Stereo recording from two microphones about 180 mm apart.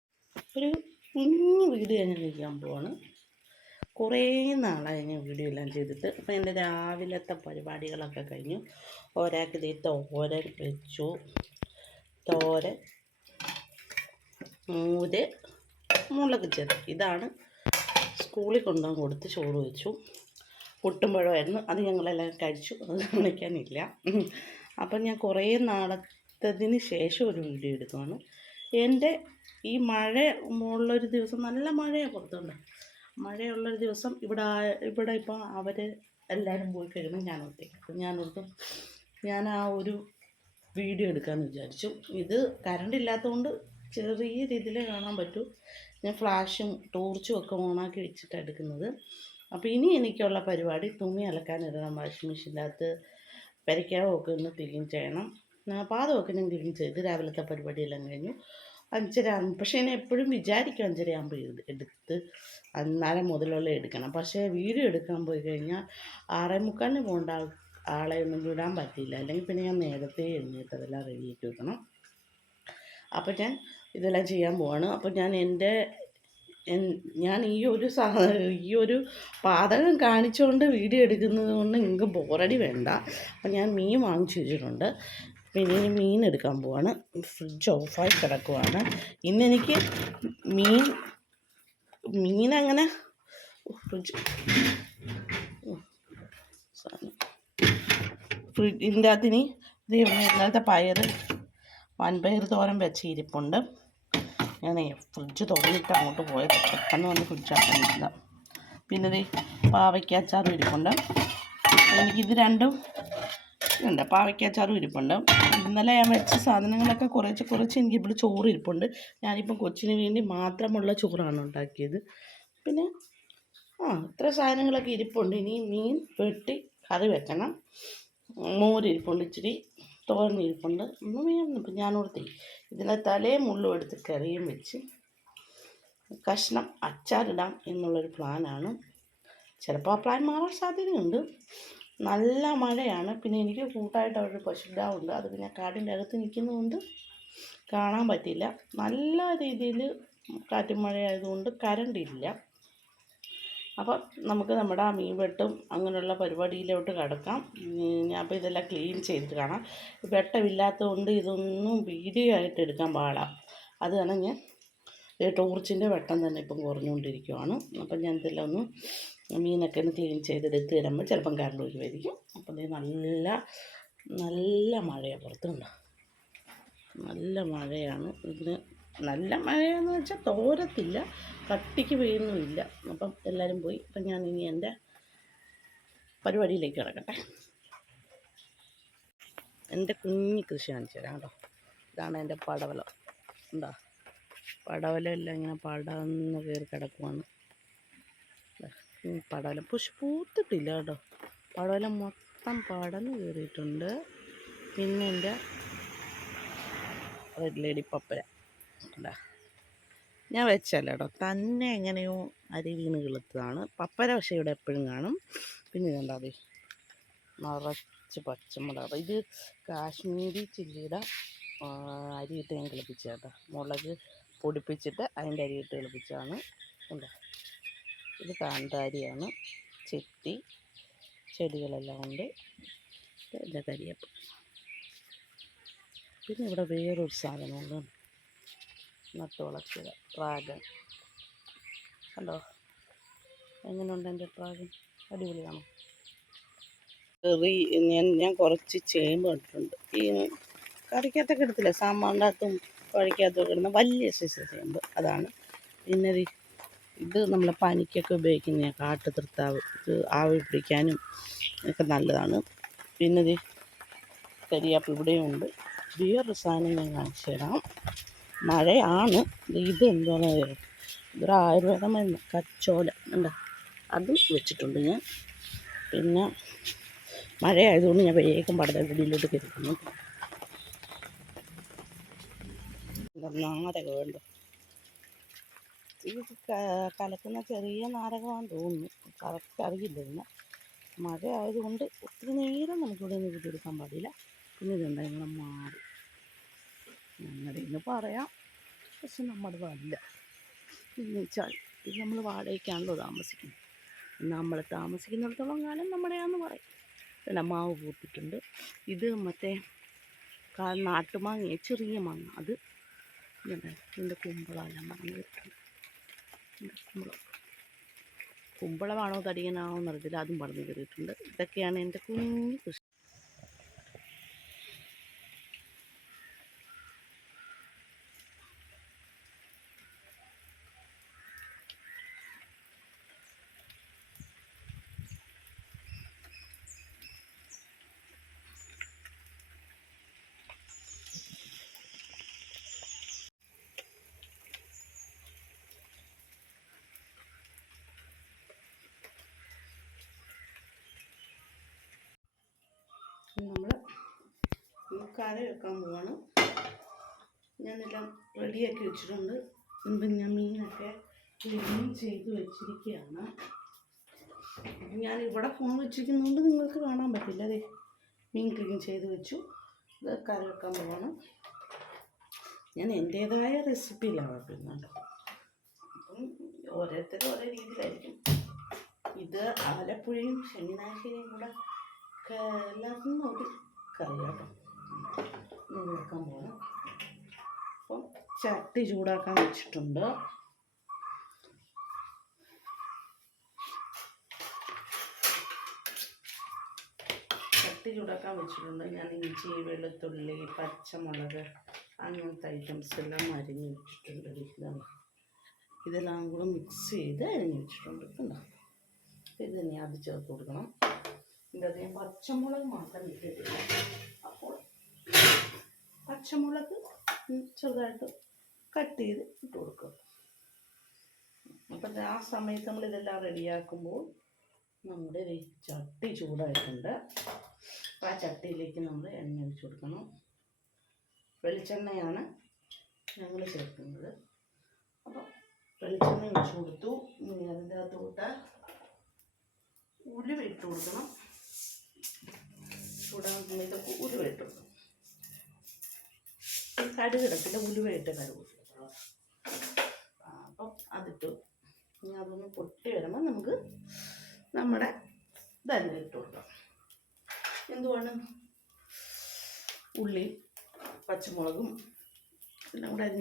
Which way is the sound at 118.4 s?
Centre (ahead or behind).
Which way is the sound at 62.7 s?
10° left (ahead or behind).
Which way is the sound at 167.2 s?
25° left (ahead or behind).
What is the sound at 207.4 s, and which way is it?
Speech, 5° left (ahead or behind).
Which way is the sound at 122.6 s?
10° left (ahead or behind).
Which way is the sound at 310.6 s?
Centre (ahead or behind).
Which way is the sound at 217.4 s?
10° left (ahead or behind).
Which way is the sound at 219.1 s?
10° left (ahead or behind).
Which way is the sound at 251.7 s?
10° left (ahead or behind).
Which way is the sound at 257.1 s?
5° left (ahead or behind).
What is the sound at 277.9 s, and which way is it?
Speech, centre (ahead or behind).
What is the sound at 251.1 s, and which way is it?
Speech, 15° left (ahead or behind).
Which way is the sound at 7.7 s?
5° left (ahead or behind).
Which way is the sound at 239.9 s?
10° left (ahead or behind).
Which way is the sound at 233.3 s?
15° left (ahead or behind).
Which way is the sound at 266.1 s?
20° left (ahead or behind).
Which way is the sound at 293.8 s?
10° left (ahead or behind).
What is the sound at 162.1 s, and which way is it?
Speech, centre (ahead or behind).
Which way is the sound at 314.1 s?
5° left (ahead or behind).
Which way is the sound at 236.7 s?
5° left (ahead or behind).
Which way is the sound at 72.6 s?
Centre (ahead or behind).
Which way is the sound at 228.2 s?
5° left (ahead or behind).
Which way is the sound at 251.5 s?
30° left (ahead or behind).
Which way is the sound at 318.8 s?
5° left (ahead or behind).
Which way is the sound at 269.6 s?
25° left (ahead or behind).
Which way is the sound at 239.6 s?
5° right (ahead or behind).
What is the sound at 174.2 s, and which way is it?
Speech, centre (ahead or behind).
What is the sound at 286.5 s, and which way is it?
Speech, 10° left (ahead or behind).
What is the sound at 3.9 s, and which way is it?
Speech, 15° left (ahead or behind).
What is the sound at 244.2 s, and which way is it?
Speech, 25° left (ahead or behind).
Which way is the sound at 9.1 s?
10° left (ahead or behind).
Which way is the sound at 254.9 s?
20° left (ahead or behind).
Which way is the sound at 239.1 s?
10° left (ahead or behind).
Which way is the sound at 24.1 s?
10° left (ahead or behind).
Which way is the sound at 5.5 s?
30° left (ahead or behind).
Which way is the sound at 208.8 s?
5° left (ahead or behind).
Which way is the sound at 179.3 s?
Centre (ahead or behind).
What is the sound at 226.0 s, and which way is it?
Speech, 15° left (ahead or behind).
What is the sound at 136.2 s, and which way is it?
Speech, centre (ahead or behind).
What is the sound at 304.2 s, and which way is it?
Speech, 5° right (ahead or behind).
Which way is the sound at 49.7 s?
Centre (ahead or behind).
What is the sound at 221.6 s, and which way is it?
Speech, 10° left (ahead or behind).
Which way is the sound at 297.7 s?
15° right (ahead or behind).